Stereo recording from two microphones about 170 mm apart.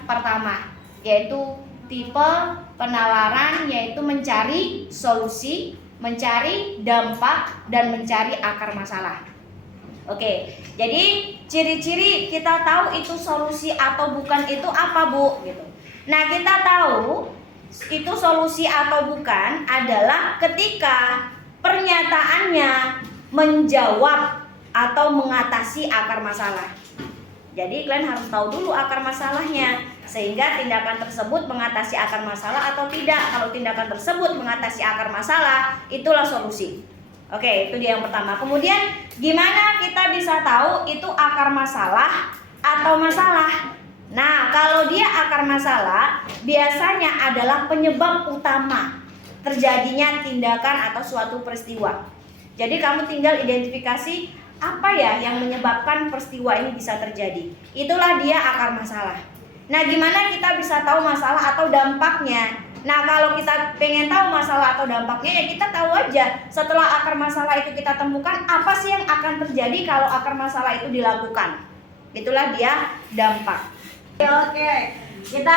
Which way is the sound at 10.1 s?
15° right (ahead or behind).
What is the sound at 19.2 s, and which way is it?
A woman's voice, 15° right (ahead or behind).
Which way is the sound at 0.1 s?
15° right (ahead or behind).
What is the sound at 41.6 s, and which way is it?
A woman's voice, 20° right (ahead or behind).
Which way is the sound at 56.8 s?
15° right (ahead or behind).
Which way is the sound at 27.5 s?
15° right (ahead or behind).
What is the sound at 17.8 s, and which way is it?
A woman's voice, 15° right (ahead or behind).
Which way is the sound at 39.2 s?
20° right (ahead or behind).